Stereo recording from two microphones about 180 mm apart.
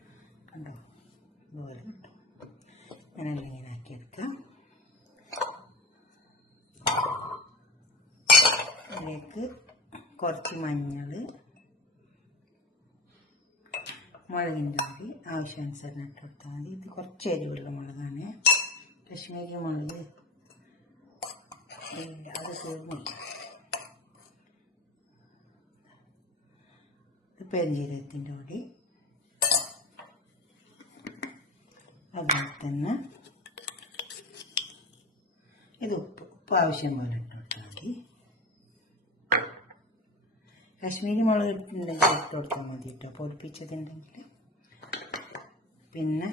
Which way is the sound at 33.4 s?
75° left (ahead or behind).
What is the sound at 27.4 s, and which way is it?
A woman's voice, 45° left (ahead or behind).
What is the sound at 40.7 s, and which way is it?
Speech, 40° left (ahead or behind).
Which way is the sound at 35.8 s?
55° left (ahead or behind).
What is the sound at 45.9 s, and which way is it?
Speech, 55° left (ahead or behind).